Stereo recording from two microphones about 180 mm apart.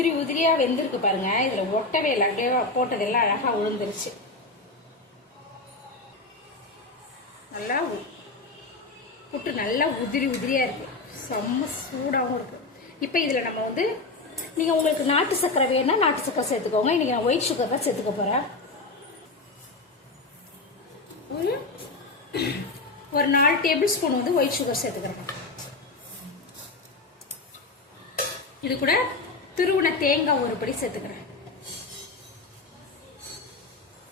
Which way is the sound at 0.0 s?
40° left (ahead or behind).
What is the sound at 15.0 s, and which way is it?
A woman's voice, 35° left (ahead or behind).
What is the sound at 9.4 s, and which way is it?
Speech, 50° left (ahead or behind).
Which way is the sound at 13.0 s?
50° left (ahead or behind).